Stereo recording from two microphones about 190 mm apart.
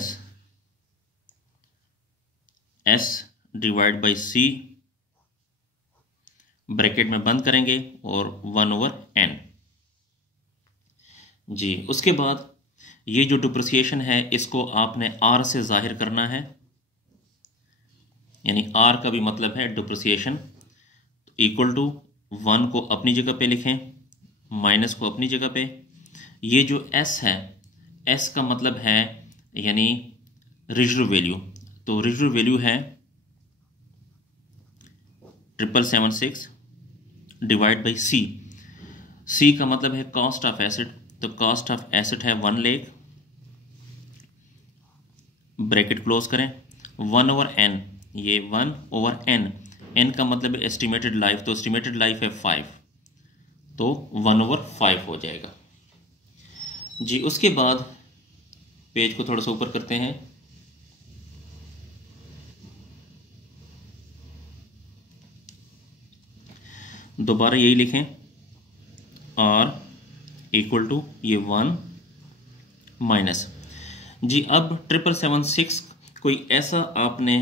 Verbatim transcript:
S divide by C, bracket में बंद करेंगे और वन ओवर एन जी। उसके बाद ये जो डिप्रिसिएशन है इसको आपने आर से जाहिर करना है, यानी आर का भी मतलब है डिप्रिसिएशन। इक्वल टू वन को अपनी जगह पे लिखें, माइनस को अपनी जगह पे। ये जो एस है, एस का मतलब है यानी रिजर्व वैल्यू, तो रिजर्व वैल्यू है triple seven six divide by सी। सी का मतलब है कॉस्ट ऑफ एसेट, तो कॉस्ट ऑफ एसेट है वन लेख, ब्रैकेट क्लोज करें, वन ओवर एन, ये वन ओवर एन, एन का मतलब है एस्टिमेटेड लाइफ, तो एस्टिमेटेड लाइफ है फाइव, तो वन ओवर फाइव हो जाएगा जी। उसके बाद पेज को थोड़ा सा ऊपर करते हैं, दोबारा यही लिखें, आर इक्वल टू ये वन माइनस जी। अब ट्रिपल सेवन सिक्स कोई ऐसा आपने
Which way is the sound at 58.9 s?
40° left (ahead or behind).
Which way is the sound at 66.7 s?
40° left (ahead or behind).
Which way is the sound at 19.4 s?
40° left (ahead or behind).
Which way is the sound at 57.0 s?
40° left (ahead or behind).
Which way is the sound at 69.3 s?
45° left (ahead or behind).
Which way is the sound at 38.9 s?
45° left (ahead or behind).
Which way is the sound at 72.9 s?
45° left (ahead or behind).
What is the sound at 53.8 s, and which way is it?
Speech, 40° left (ahead or behind).